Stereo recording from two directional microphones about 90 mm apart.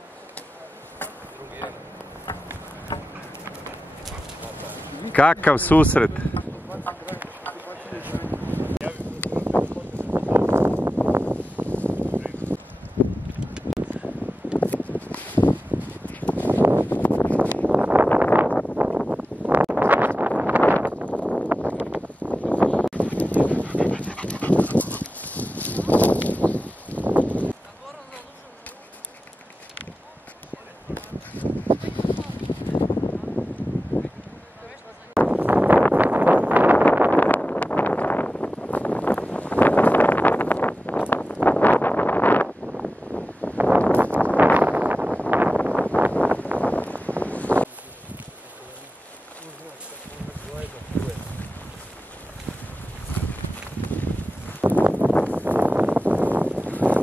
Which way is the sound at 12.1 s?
20° right (ahead or behind).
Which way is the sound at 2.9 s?
50° left (ahead or behind).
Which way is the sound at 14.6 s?
15° left (ahead or behind).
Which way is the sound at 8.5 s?
20° left (ahead or behind).